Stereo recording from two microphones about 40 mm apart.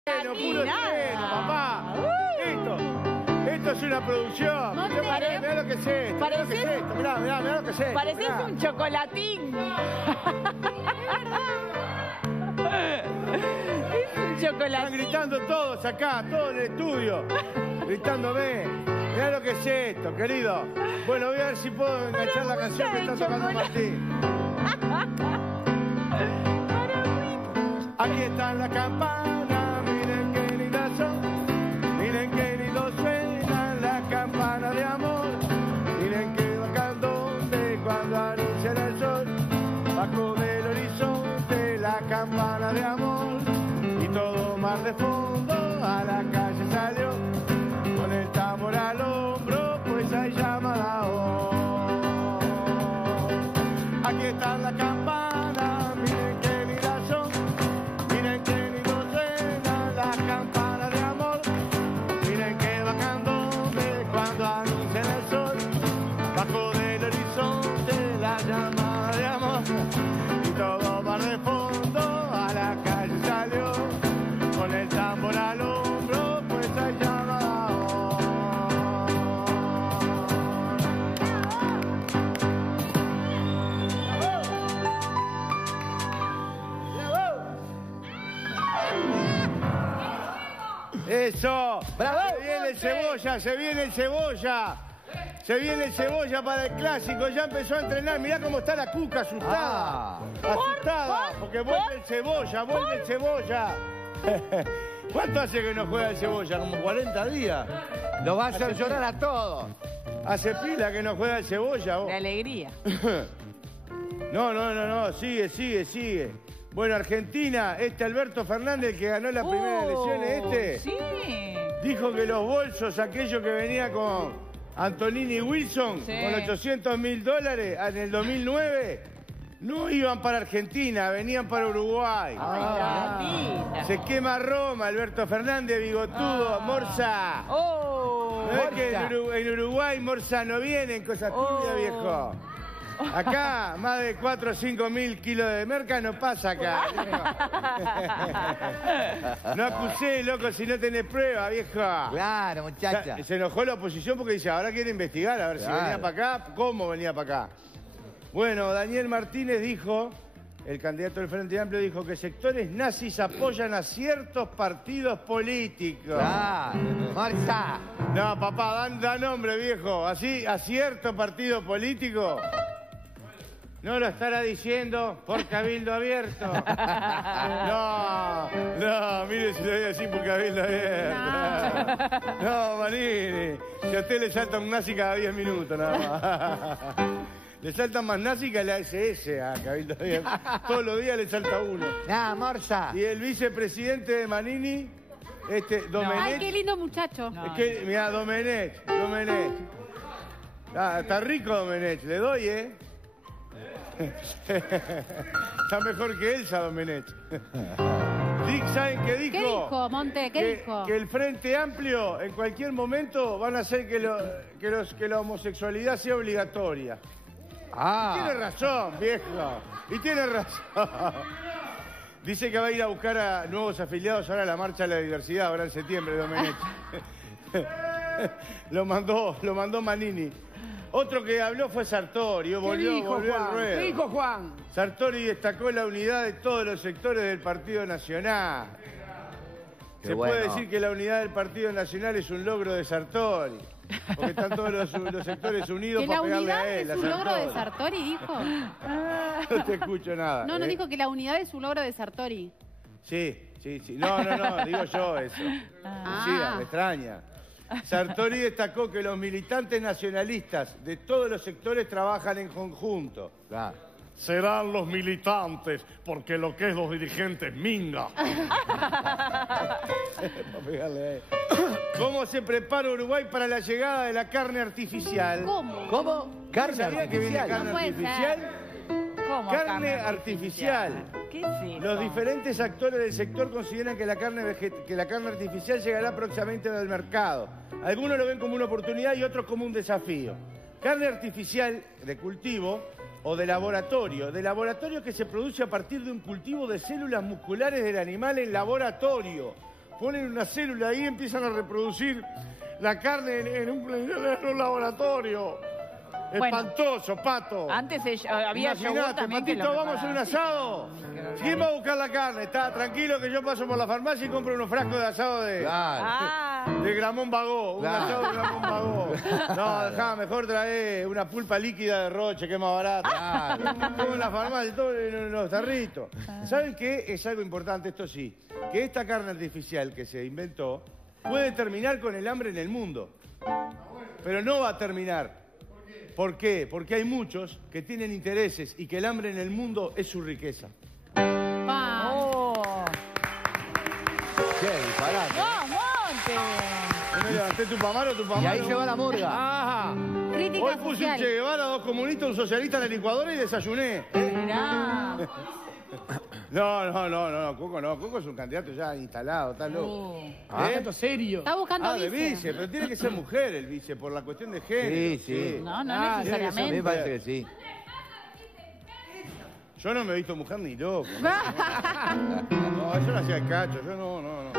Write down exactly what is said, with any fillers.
Bueno, puro estreno, papá. Uh. Esto, esto es una producción. No mirá, mirá, mirá lo que es esto. Pareces, mirá lo que es esto. Mirá, mirá, mirá lo que es esto. Pareces mirá. un chocolatín. Es un chocolatín. Están gritando todos acá, todos en el estudio. Gritándome. Mirá lo que es esto, querido. Bueno, voy a ver si puedo enganchar la canción que está tocando Martín. Aquí están las campanas, miren qué lindas son, miren qué lindo suenan las campanas de amor, miren qué bacán donde cuando anuncian el sol, bajo del horizonte la campana de amor, y todo mar de fondo a la calle salió, con el tambor al hombro, pues hay llamada hoy. Aquí están las campanas, miren qué lindas son, miren qué lindo suenan las campanas de amor, miren qué bacán donde cuando anuncian el sol, bajo del horizonte la llamada de amor, y todo mar de fondo a la calle salió, con el tambor al hombro, pues hay llamada hoy. Eso, bravo. Se viene el Cebolla, se viene el Cebolla. Se viene el Cebolla para el clásico, ya empezó a entrenar. Mirá cómo está la Cuca asustada. Ah. Asustada, porque vuelve el Cebolla, vuelve el Cebolla. ¿Cuánto hace que no juega el Cebolla? ¿Como cuarenta días? Lo va a hacer hace llorar pila. a todos. Hace pila que no juega el Cebolla, vos. De alegría. No, no, no, no, sigue, sigue, sigue. Bueno, Argentina, este Alberto Fernández que ganó la primera oh, elección, este, sí. dijo que los bolsos, aquellos que venía con Antonini Wilson, sí. con ochocientos mil dólares en el dos mil nueve, no iban para Argentina, venían para Uruguay. Ah, se quema Roma, Alberto Fernández, bigotudo, ah. Morsa. Oh, ¿No es que en, Uru en Uruguay Morsa no vienen, cosas oh. tuyas, viejo? Acá, más de cuatro o cinco mil kilos de merca no pasa acá. No acusé, loco, si no tenés prueba, viejo. Claro, muchacha. Se, se enojó la oposición porque dice, ahora quiere investigar, a ver claro. si venía para acá, cómo venía para acá. Bueno, Daniel Martínez dijo, el candidato del Frente Amplio dijo que sectores nazis apoyan a ciertos partidos políticos. Ah, Marza. No, papá, dan, da nombre, viejo. Así, a cierto partido político. No lo estará diciendo por Cabildo Abierto. No, no, mire si lo voy a decir por Cabildo Abierto. No, no Manini. Si a usted le salta un nazi cada diez minutos, nada más. Le saltan más nazis que a la ese ese a Cabildo Abierto. Todos los días le salta uno. Ah, Morsa. Y el vicepresidente de Manini, este, Domenech. Ay, qué lindo muchacho. No, es que, mira, Domenech, Domenech. Ah, está rico Domenech, le doy, ¿eh? Está mejor que Elsa, Domenech. Dick, ¿saben qué dijo? ¿Qué dijo, Monte? ¿Qué que, dijo? Que el Frente Amplio, en cualquier momento, van a hacer que, lo, que, los, que la homosexualidad sea obligatoria. Ah. Y tiene razón, viejo. Y tiene razón. Dice que va a ir a buscar a nuevos afiliados ahora a la Marcha de la Diversidad, ahora en septiembre, Domenech. lo, mandó, lo mandó Manini. Otro que habló fue Sartori, volvió, dijo, volvió Juan? al ruedo. ¿Qué dijo Juan? Sartori destacó la unidad de todos los sectores del Partido Nacional. Qué Se bueno. puede decir que la unidad del Partido Nacional es un logro de Sartori. Porque están todos los, los sectores unidos para pegarle a él. ¿Que la unidad es un logro de Sartori, dijo? No te escucho nada. No, no ¿eh? dijo que la unidad es un logro de Sartori. Sí, sí, sí. No, no, no, digo yo eso. Ah. Sí, me extraña. Sartori destacó que los militantes nacionalistas de todos los sectores trabajan en conjunto. Claro. Serán los militantes, porque lo que es los dirigentes minga. ¿Cómo se prepara Uruguay para la llegada de la carne artificial? ¿Cómo? ¿Cómo? ¿Carne artificial? Que viene carne no artificial? ¿Cómo carne, carne artificial. artificial. ¿Qué es eso? Los diferentes actores del sector consideran que la carne veget que la carne artificial llegará próximamente al mercado. Algunos lo ven como una oportunidad y otros como un desafío. Carne artificial de cultivo o de laboratorio. De laboratorio que se produce a partir de un cultivo de células musculares del animal en laboratorio. Ponen una célula ahí y empiezan a reproducir la carne en, en, un, en un laboratorio. Bueno, espantoso, Pato. Antes había yogur también. Patito, vamos a hacer un asado. ¿Quién va a buscar la carne? Está tranquilo que yo paso por la farmacia y compro unos frascos de asado de, claro. ah. de Gramón Bagó. Claro. Un asado de Gramón Bagó. No, dejá, mejor traer una pulpa líquida de Roche, que es más barata. Claro. Todo en la farmacia, todo en los tarritos. ¿Saben qué? Es algo importante, esto sí. Que esta carne artificial que se inventó puede terminar con el hambre en el mundo. Pero no va a terminar. ¿Por qué? Porque hay muchos que tienen intereses y que el hambre en el mundo es su riqueza. ¡Oh! ¡Qué disparate! ¡No, Monte! ¿Me levanté tu pamaro o tu pamaro? Y ahí se va la murga. ¡Ajá! Crítica Hoy puse social. un Che Guevara, dos comunistas, un socialista en la licuadora y desayuné. Mirá. No, no, no, no, Coco no. Coco es un candidato ya instalado, está loco. Oh. Ah, ¿Eh? serio. Está buscando ah, vice. de vice, pero tiene que ser mujer el vice por la cuestión de género. Sí, sí. sí. No, no ah, necesariamente. Me parece que sí. Yo no me he visto mujer ni loco. No, no eso lo hacía el Cacho, yo no, no, no.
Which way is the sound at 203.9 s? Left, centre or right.
Right.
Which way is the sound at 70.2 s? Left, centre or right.
Right.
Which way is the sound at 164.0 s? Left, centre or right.
Right.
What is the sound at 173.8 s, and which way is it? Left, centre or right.
A man's voice, right.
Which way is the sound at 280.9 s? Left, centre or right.
Right.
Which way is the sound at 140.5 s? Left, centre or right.
Right.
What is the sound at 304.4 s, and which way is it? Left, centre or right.
Speech, right.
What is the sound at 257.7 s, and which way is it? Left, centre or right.
A man's voice, right.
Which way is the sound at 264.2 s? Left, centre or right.
Right.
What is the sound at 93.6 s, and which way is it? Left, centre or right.
Speech, right.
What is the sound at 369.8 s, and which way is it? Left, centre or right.
A man's voice, right.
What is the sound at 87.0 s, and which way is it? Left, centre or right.
Music, right.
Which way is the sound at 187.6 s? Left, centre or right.
Right.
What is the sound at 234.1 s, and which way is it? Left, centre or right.
A man's voice, right.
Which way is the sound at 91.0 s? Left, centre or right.
Right.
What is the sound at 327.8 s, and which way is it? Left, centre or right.
A man's voice, right.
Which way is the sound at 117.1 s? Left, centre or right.
Right.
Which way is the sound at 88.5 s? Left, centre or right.
Right.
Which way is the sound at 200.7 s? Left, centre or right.
Right.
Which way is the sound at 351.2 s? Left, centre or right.
Right.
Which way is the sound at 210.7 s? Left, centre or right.
Right.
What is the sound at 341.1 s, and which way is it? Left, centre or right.
Music, right.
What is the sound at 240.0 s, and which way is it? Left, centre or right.
A man's voice, right.